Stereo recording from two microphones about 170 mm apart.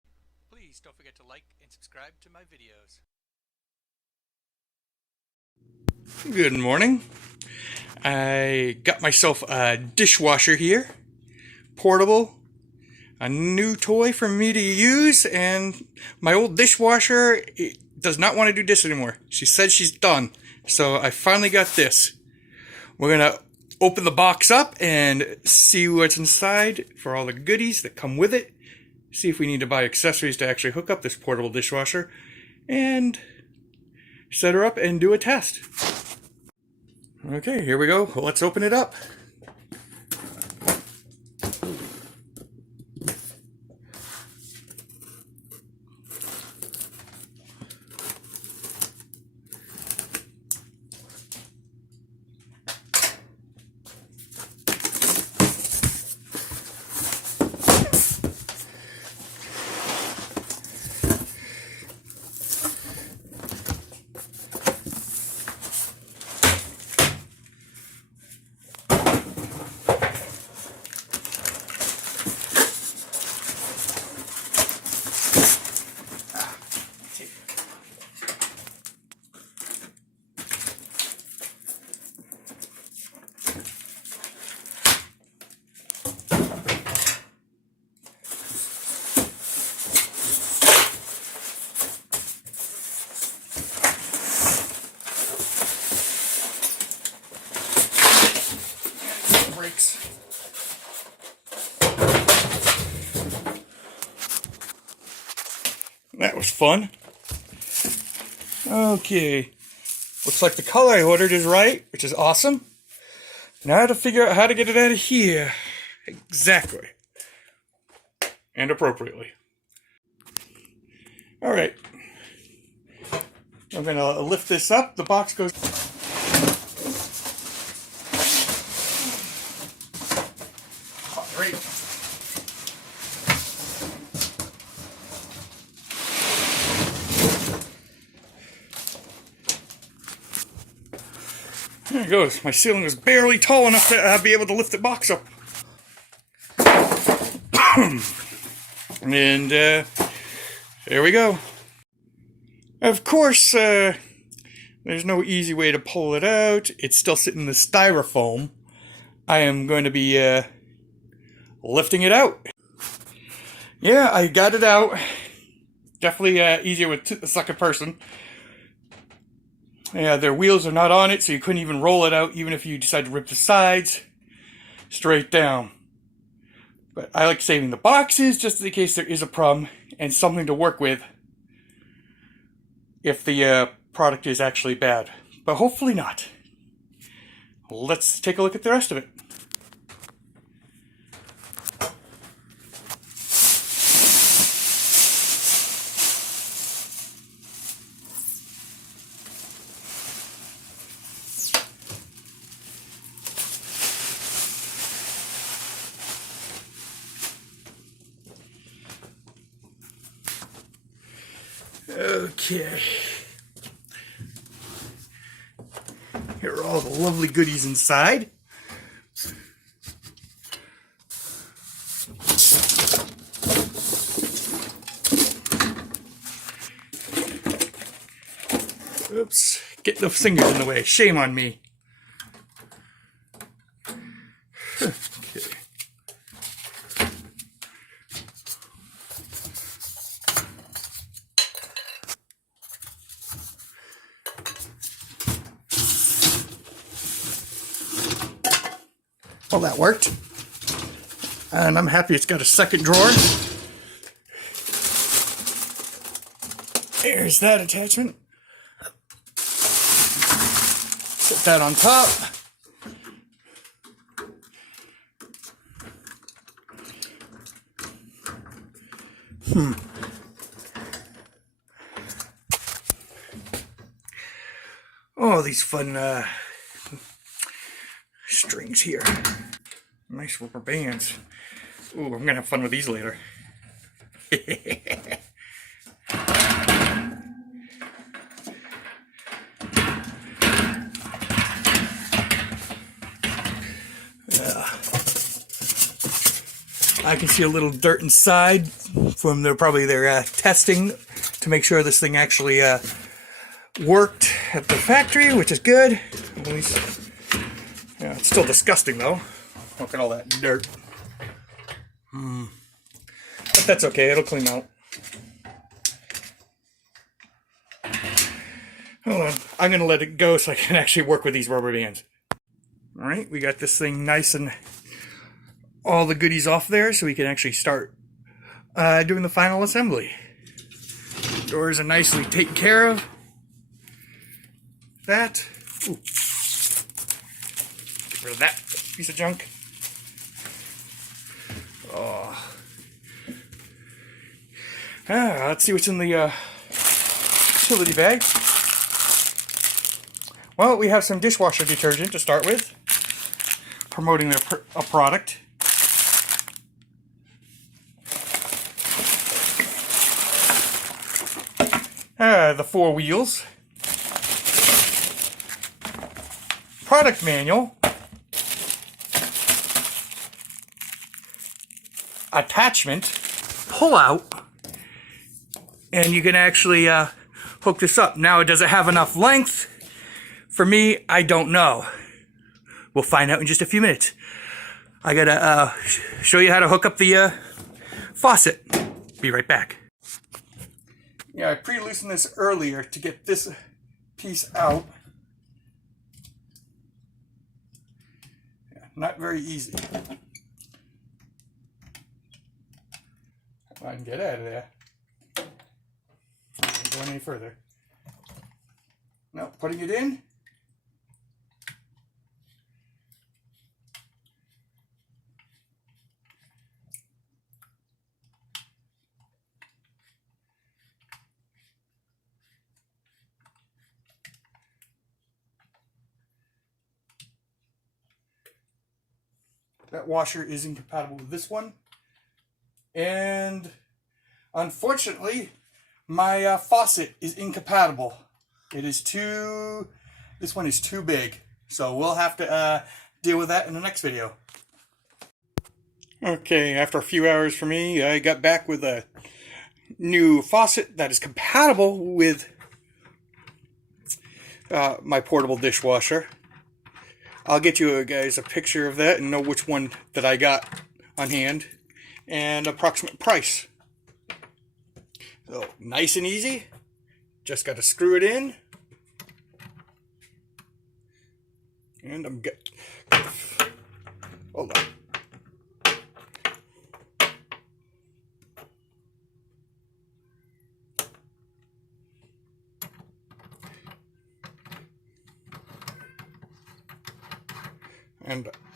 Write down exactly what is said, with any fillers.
Please don't forget to like and subscribe to my videos. Good morning. I got myself a dishwasher here. Portable. A new toy for me to use, and my old dishwasher it does not want to do this anymore. She said she's done. So I finally got this. We're going to open the box up and see what's inside for all the goodies that come with it. See if we need to buy accessories to actually hook up this portable dishwasher and set her up and do a test. Okay, here we go. Let's open it up. Brakes. That was fun. Okay. Looks like the color I ordered is right, which is awesome. Now I have to figure out how to get it out of here. Exactly. And appropriately. Alright. I'm going to lift this up. The box goes... Great. There it goes. My ceiling is barely tall enough to uh, be able to lift the box up. And uh, there we go. Of course, uh, there's no easy way to pull it out. It's still sitting in the styrofoam. I am going to be uh, lifting it out. Yeah, I got it out. Definitely uh, easier with the second person. Yeah, their wheels are not on it, so you couldn't even roll it out, even if you decide to rip the sides straight down. But I like saving the boxes just in case there is a problem and something to work with if the uh, product is actually bad. But hopefully not. Let's take a look at the rest of it. Okay. Here are all the lovely goodies inside. Oops, get those fingers in the way. Shame on me. Okay. Well, that worked. And I'm happy it's got a second drawer. There's that attachment. Set that on top. Hmm. Oh, these fun uh, strings here. Nice rubber bands. Ooh, I'm gonna have fun with these later. Yeah. I can see a little dirt inside from their probably their uh, testing to make sure this thing actually uh, worked at the factory, which is good. At least, yeah, it's still disgusting though. Look at all that dirt. Hmm. But that's okay, it'll clean out. Hold on, I'm gonna let it go so I can actually work with these rubber bands. Alright, we got this thing nice and all the goodies off there so we can actually start uh, doing the final assembly. Doors are nicely taken care of. That. Ooh. Get rid of that piece of junk. Oh. Ah, let's see what's in the uh, utility bag. Well, we have some dishwasher detergent to start with. Promoting their pr a product. Ah, the four wheels. Product manual. Attachment. Pull out. And you can actually uh, hook this up. Now, does it have enough length? For me, I don't know. We'll find out in just a few minutes. I gotta uh, show you how to hook up the uh, faucet. Be right back. Yeah, I pre-loosened this earlier to get this piece out. Yeah, not very easy. I can get out of there. Not going any further. Now, putting it in. That washer is incompatible with this one. And unfortunately, my uh, faucet is incompatible. It is too, this one is too big. So we'll have to uh, deal with that in the next video. Okay, after a few hours for me, I got back with a new faucet that is compatible with uh, my portable dishwasher. I'll get you guys a picture of that and know which one that I got on hand and approximate price. So nice and easy. Just got to screw it in. And I'm get. Hold on. And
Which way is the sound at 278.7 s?
15° left (ahead or behind).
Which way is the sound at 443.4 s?
20° right (ahead or behind).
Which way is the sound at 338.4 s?
10° left (ahead or behind).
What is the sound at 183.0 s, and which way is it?
Speech, 5° left (ahead or behind).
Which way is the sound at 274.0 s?
15° left (ahead or behind).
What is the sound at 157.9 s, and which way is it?
Speech, 30° left (ahead or behind).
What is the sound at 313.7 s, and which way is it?
Speech, 10° left (ahead or behind).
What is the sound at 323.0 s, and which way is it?
Speech, centre (ahead or behind).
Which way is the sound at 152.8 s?
5° left (ahead or behind).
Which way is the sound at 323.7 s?
10° left (ahead or behind).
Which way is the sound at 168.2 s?
10° left (ahead or behind).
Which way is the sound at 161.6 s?
15° left (ahead or behind).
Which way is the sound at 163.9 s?
15° left (ahead or behind).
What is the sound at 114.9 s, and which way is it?
Speech, 30° left (ahead or behind).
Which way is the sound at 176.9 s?
5° left (ahead or behind).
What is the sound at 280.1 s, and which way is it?
Speech, centre (ahead or behind).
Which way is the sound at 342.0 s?
20° left (ahead or behind).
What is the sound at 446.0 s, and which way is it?
Speech, 5° right (ahead or behind).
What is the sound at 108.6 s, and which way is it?
Speech, 5° right (ahead or behind).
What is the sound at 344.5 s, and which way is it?
Speech, 20° left (ahead or behind).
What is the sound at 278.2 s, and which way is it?
Whispering, 15° left (ahead or behind).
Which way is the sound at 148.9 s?
Centre (ahead or behind).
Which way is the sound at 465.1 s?
Centre (ahead or behind).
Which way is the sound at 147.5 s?
10° left (ahead or behind).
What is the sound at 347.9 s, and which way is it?
Speech, 15° left (ahead or behind).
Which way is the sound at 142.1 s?
10° left (ahead or behind).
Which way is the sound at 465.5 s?
Centre (ahead or behind).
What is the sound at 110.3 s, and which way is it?
Speech, 25° left (ahead or behind).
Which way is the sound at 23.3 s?
10° left (ahead or behind).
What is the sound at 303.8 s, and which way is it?
Speech, centre (ahead or behind).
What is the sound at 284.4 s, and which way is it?
Speech, centre (ahead or behind).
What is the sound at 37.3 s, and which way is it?
Speech, 25° right (ahead or behind).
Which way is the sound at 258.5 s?
30° right (ahead or behind).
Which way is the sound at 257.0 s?
45° right (ahead or behind).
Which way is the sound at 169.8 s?
10° left (ahead or behind).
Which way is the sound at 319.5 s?
15° right (ahead or behind).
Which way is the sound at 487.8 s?
15° right (ahead or behind).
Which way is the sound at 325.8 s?
15° left (ahead or behind).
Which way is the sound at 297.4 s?
35° left (ahead or behind).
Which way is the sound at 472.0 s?
5° right (ahead or behind).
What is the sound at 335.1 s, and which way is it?
Speech, 15° left (ahead or behind).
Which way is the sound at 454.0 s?
10° right (ahead or behind).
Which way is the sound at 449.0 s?
5° left (ahead or behind).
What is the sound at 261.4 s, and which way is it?
Speech, 30° right (ahead or behind).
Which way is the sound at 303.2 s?
15° left (ahead or behind).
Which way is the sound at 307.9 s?
15° left (ahead or behind).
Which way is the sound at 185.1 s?
10° left (ahead or behind).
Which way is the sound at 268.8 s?
35° right (ahead or behind).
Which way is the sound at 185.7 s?
10° left (ahead or behind).